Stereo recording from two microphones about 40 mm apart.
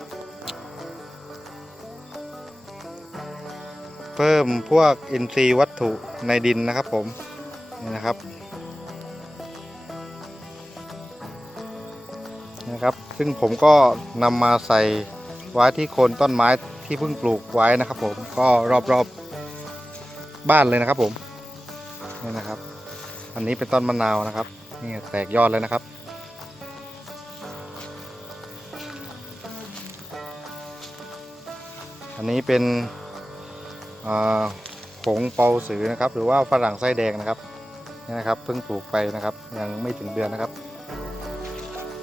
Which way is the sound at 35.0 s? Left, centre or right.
Centre.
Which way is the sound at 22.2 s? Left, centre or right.
Centre.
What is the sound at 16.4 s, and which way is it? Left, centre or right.
Speech, right.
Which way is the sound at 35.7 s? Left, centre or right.
Centre.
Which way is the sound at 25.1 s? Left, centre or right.
Right.